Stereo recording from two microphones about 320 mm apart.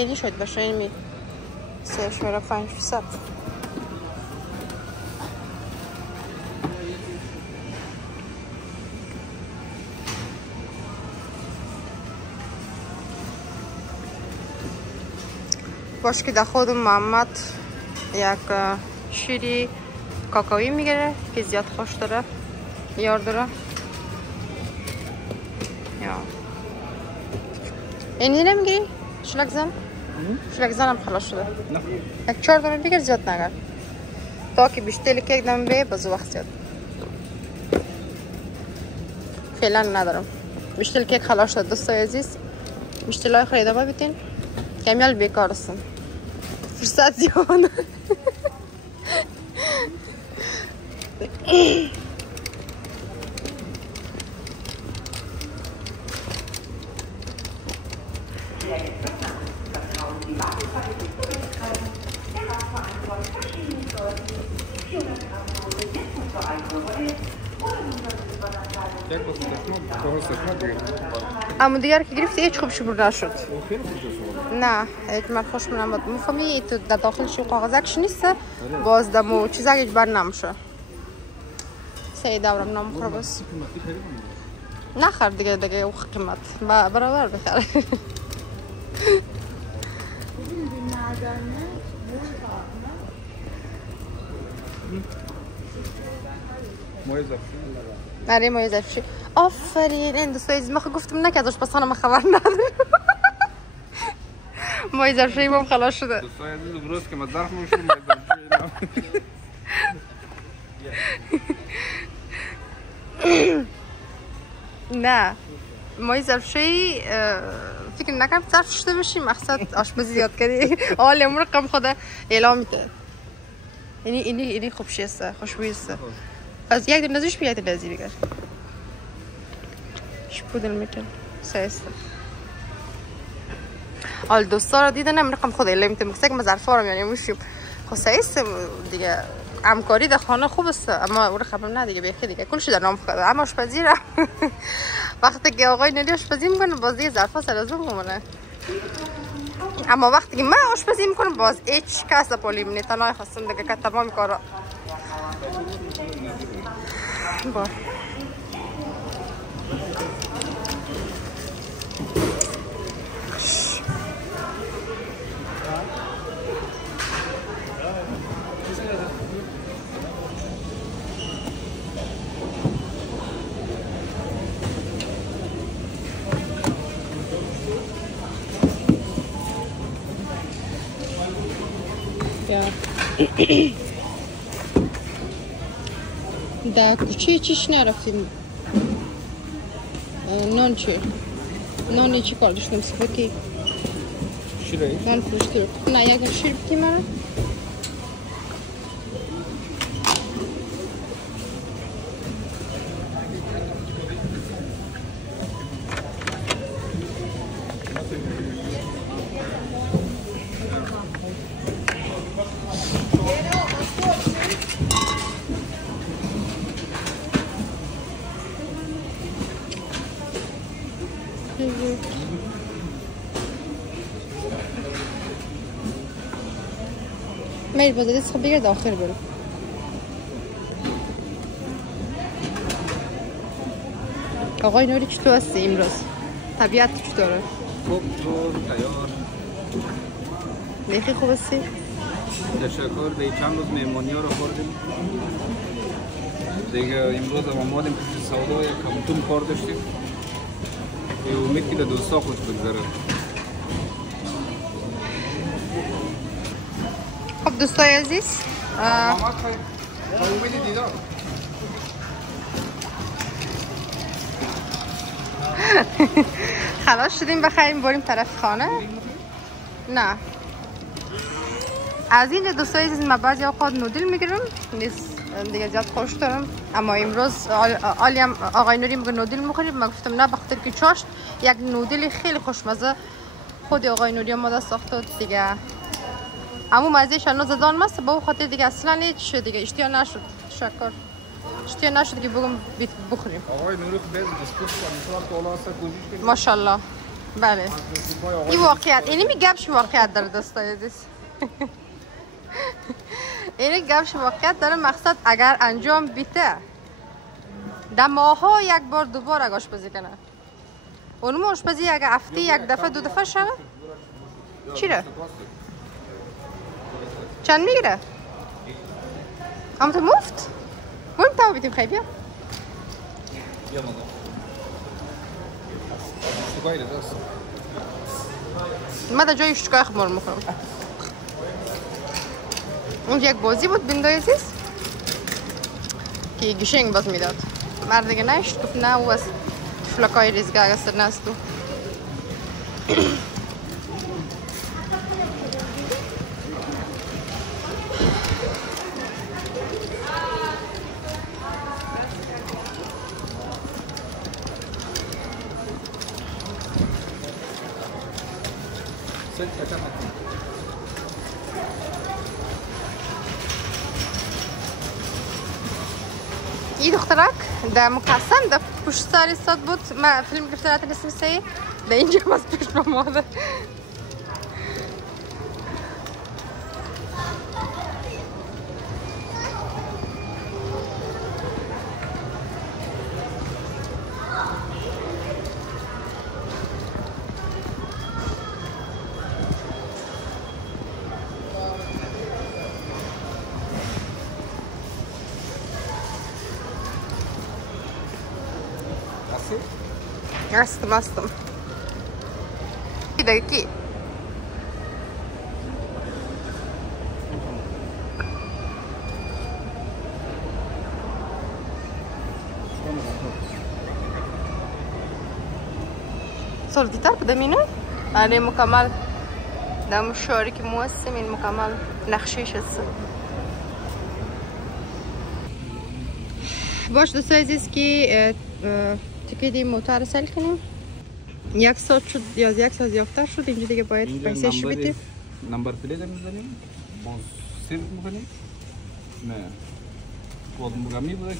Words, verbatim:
Видишь, это большой ennemi. C'est je vais la faire ça. Башки доходу Маммад як шири какаои میگیره که زیاد خوش داره یار داره یا اینی نمیگیری؟ شلک زن؟ شلک زنم خلاص شده یک چهار دونه بگیر زیاد نگر تا که بیشتری که یک دم به بازو وقت زیاد فعلا ندارم بیشتری که خلاص شده دوستای عزیز بیشتری های خریده با بیتین کمیال بیکار هستم فرصت زیاد اما دیگر که گرفتی هیچ خوب شبور نشد نه هیچ من خوش من آمد مفهمی تو در داخلش کاغذکش نیست باز دمو چیزا هیچ بر نمیشه سه دورم نام خورا بس نخر دیگه دیگه او قیمت برابر بخره آره مایه زفشی آفرین این دوستای عزیز من گفتم نکردش پس خانم خبر ندارم مایه زفشی بام خلاص شده دوستای عزیز بروز که من ظرف موشم مایه زفشی نه مایه زفشی فکر نکنم ظرف شده باشیم مقصد آشپزی زیاد کردی آل امور قم خدا اعلام میده اینی اینی اینی خوب شیسته خوشبویی است از یک دونه نزدیش بیاید لذی بگر شپودل میتون سایسته حال دوستا رو دیدنم رقم خود اعلام میتونم که ما ظرفا رو میانیم میشیم خب سایسته دیگه همکاری در خانه خوب است اما اون خبرم نه دیگه بیخی دیگه کلش در نام خدا اما آشپزی را وقتی که آقای نلی آشپزی میکنه باز دیگه ظرفا سر از اون میمونه اما وقتی که من آشپزی میکنم باز هیچ کس پالی منی تنهای خواستم دیگه که تمام کارا با در کوچه چیش نرفتیم نان چه؟ نانی چی کار داشتیم سپاکی؟ شیره؟ نان فروشتی نه یک دار شیر بکی مرا میل بازدیست خب بگرد آخر برو آقای نوری چطور هستی امروز؟ طبیعت چطوره؟ خوب تو تیار لیخی خوب هستی؟ تشکر به چند روز مهمانی ها رو خوردیم دیگه امروز هم آمادیم که سودا یک کمتون کار داشتیم یه امید که دوستا خوش بگذاره. خب دوستای عزیز امید دیدار خلاص شدیم بخیریم بریم طرف خانه. نه از این دوستای عزیز من بعضی اوقات نودل میگیرم دیگه زیاد خوش دارم اما امروز آلیم آقای نوری میگه نودل میخوریم من گفتم نه بخاطر که چاشت یک نودل خیلی خوشمزه خود آقای نوری ما ساخته دیگه اما مزهش هنوز زدان مست با خاطر دیگه اصلا هیچ دیگه اشتیا نشد شکر اشتیا نشد که بگم بخوریم. آقای نوری بیز دستور ماشاءالله بله این واقعیت اینی می گپش واقعیت داره دوستای عزیز اینی گپش واقعیت داره مقصد اگر انجام بیته در ماها یک بار دوبار اگه آشپزی کنه اونم آشپزی اگه هفته یک دفعه دو دفعه شده چی ره؟ چند میگیره؟ اما تو مفت؟ بریم تاو بیتیم خیلی بیا بیا ماما اشتگاهی ده دست من در جای اشتگاه خمار میخورم اونجا یک بازی بود بندای عزیز که گشنگ باز میداد مرد دیگه نشت گفت نه او از فلکای ریزگاه اگه سر نستو این دخترک در مقسم در پشت سر ایستاد بود من فیلم گرفته نتونستم سعی در اینجا هم از پشت با ماده هستم هستم دیگه کی صورتی تر بدم اینو آره مکمل دم شاری که مو هستم این مکمل نقشهش هست باش دوستای عزیز که تیکه موتور سل کنیم یک ساعت شد یا یک ساعت یافته شد اینجا دیگه باید پیسه شو بدیم نمبر پلیت میزنیم باز سیرک میکنیم نه کد مگمی بوده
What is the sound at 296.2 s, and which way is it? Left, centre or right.
A woman's voice, centre.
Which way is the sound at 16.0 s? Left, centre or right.
Centre.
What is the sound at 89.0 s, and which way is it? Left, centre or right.
Gasp, centre.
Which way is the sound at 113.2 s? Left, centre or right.
Centre.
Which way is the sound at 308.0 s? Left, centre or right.
Centre.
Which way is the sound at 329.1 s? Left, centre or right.
Centre.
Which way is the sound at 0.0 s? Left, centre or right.
Centre.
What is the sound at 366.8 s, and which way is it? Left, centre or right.
Speech, centre.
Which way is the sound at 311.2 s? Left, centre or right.
Centre.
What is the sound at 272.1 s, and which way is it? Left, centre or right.
Speech, centre.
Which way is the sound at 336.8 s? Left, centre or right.
Centre.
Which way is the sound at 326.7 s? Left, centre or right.
Centre.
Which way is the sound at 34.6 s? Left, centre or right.
Centre.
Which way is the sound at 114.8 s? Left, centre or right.
Centre.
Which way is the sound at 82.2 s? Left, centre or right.
Centre.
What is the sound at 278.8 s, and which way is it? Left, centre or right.
A woman's voice, centre.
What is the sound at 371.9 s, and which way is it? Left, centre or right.
Speech, centre.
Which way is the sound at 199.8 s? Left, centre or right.
Centre.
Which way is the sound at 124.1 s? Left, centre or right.
Centre.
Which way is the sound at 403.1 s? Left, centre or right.
Centre.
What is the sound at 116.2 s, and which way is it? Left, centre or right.
A woman's voice, centre.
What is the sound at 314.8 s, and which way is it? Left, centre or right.
Speech, centre.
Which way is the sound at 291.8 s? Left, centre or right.
Centre.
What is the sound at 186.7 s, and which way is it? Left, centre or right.
Speech, centre.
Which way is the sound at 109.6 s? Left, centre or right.
Centre.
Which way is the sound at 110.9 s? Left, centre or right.
Centre.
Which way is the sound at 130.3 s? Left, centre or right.
Centre.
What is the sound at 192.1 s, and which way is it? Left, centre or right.
Speech, centre.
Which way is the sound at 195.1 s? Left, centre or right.
Centre.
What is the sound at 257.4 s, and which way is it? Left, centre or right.
A woman's voice, centre.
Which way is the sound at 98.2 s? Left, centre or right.
Centre.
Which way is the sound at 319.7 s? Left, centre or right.
Centre.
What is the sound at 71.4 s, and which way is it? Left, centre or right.
A woman's voice, centre.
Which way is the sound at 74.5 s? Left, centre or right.
Centre.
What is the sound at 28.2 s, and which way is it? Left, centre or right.
A woman's voice, centre.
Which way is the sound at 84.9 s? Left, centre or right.
Centre.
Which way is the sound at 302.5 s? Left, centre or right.
Centre.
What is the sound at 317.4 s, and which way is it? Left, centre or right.
A man's voice, centre.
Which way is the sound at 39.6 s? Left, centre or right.
Centre.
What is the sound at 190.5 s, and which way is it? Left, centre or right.
Speech, centre.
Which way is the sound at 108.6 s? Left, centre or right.
Centre.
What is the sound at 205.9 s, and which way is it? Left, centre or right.
Printer, centre.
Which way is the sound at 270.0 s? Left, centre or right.
Centre.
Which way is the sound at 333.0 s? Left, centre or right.
Centre.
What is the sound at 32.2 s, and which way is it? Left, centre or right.
A woman's voice, centre.